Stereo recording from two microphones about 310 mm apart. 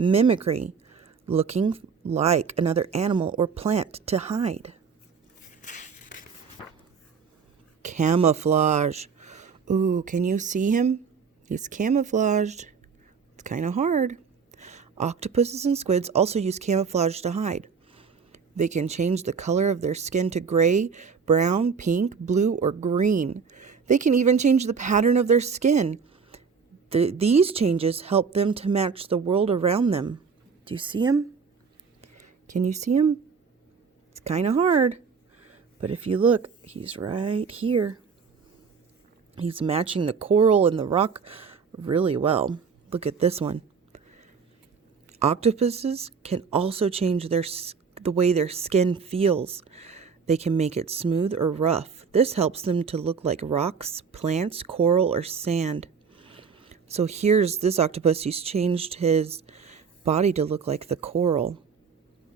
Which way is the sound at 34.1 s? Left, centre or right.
Right.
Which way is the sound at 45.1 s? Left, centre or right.
Right.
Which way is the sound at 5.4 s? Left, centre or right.
Left.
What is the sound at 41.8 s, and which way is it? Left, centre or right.
Speech, centre.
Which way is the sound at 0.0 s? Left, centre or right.
Centre.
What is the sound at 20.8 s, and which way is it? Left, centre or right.
Speech, right.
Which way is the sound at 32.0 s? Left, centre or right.
Right.